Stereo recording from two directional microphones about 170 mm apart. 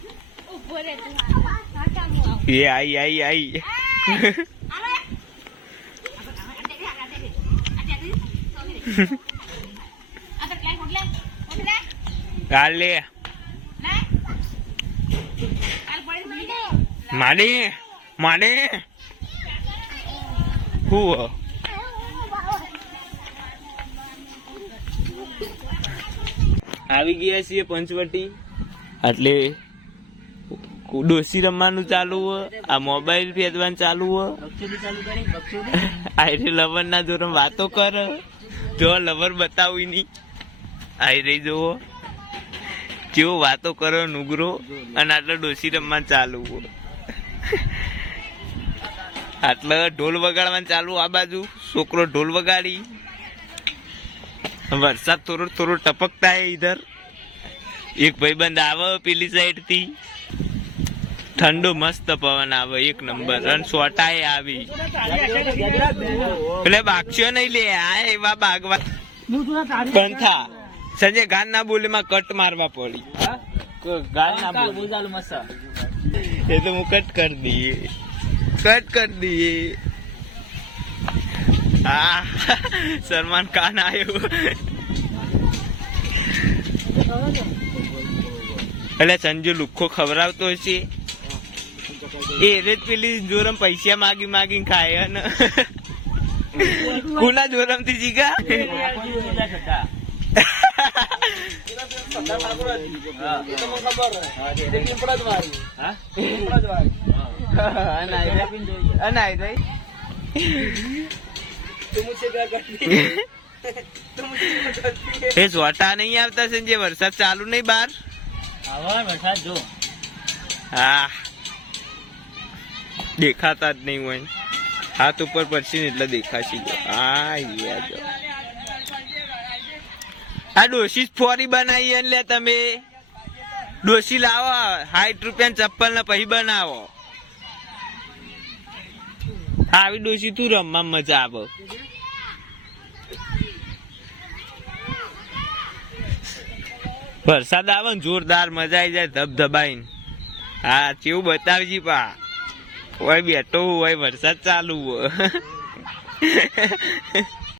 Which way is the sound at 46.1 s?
25° right (ahead or behind).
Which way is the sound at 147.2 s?
45° right (ahead or behind).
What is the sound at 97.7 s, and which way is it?
A man's voice, 5° right (ahead or behind).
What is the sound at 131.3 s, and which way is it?
Music, 20° right (ahead or behind).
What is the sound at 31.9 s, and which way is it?
Speech, centre (ahead or behind).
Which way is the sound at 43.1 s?
5° right (ahead or behind).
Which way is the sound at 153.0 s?
15° right (ahead or behind).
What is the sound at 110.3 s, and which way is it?
A man's voice, 25° right (ahead or behind).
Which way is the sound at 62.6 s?
10° left (ahead or behind).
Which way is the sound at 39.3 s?
25° right (ahead or behind).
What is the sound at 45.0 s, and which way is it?
Speech, centre (ahead or behind).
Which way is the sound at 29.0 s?
30° left (ahead or behind).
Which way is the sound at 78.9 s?
30° right (ahead or behind).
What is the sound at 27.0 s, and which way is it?
Speech, 25° right (ahead or behind).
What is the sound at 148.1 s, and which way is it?
A man's voice, 20° right (ahead or behind).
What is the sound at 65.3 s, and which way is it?
Speech, 40° right (ahead or behind).